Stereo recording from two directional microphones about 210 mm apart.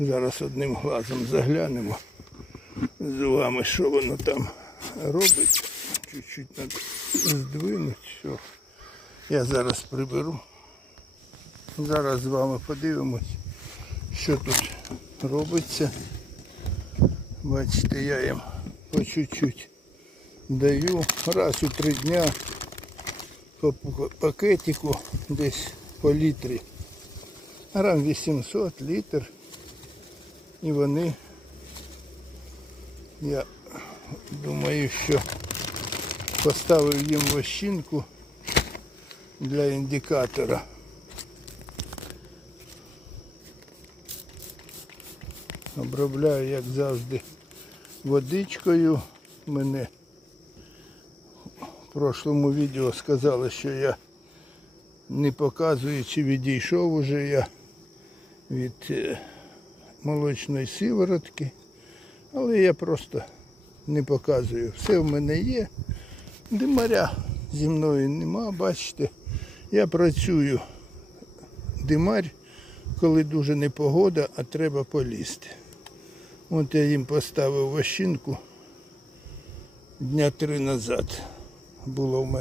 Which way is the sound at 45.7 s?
5° left (ahead or behind).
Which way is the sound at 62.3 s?
Centre (ahead or behind).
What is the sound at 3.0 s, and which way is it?
Speech, 10° left (ahead or behind).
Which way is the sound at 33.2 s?
Centre (ahead or behind).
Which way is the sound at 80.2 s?
5° right (ahead or behind).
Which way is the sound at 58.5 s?
5° right (ahead or behind).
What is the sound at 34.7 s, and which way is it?
Speech, 5° left (ahead or behind).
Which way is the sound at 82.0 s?
10° right (ahead or behind).